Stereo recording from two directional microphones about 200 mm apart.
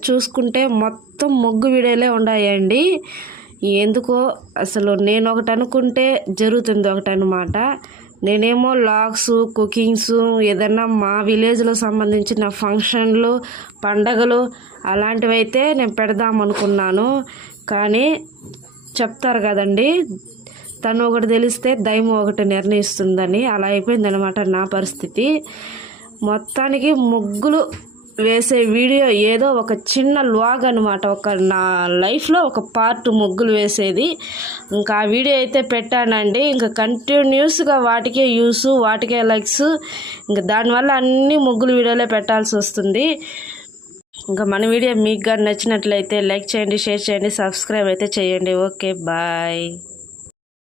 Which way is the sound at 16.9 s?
50° right (ahead or behind).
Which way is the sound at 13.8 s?
25° right (ahead or behind).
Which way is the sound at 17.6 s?
30° right (ahead or behind).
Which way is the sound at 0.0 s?
45° right (ahead or behind).